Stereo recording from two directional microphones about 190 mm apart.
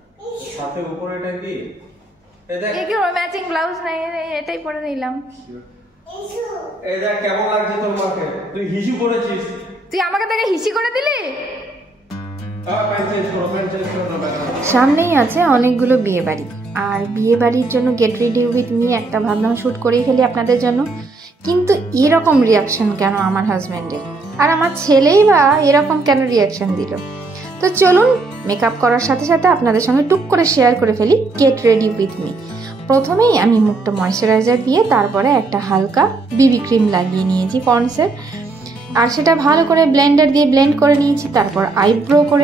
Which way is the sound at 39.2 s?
20° right (ahead or behind).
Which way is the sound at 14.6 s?
15° right (ahead or behind).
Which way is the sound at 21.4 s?
15° right (ahead or behind).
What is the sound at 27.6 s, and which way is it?
A woman's voice, 15° right (ahead or behind).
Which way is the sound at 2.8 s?
Centre (ahead or behind).